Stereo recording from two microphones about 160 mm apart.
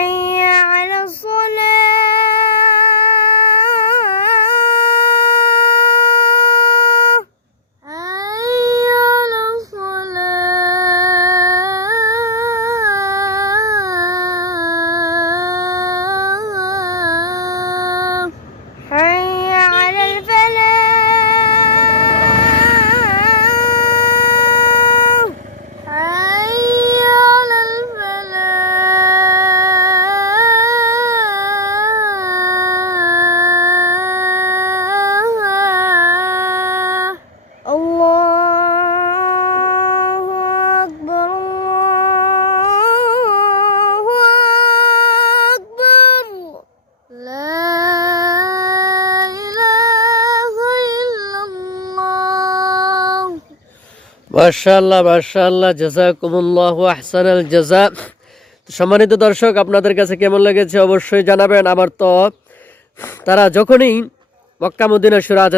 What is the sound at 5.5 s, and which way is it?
Wind instrument, 30° left (ahead or behind).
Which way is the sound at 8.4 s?
20° right (ahead or behind).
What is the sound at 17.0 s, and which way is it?
Music, 20° right (ahead or behind).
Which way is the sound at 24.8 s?
35° left (ahead or behind).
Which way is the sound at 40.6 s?
35° left (ahead or behind).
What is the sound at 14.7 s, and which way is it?
Music, 20° right (ahead or behind).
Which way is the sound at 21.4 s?
30° left (ahead or behind).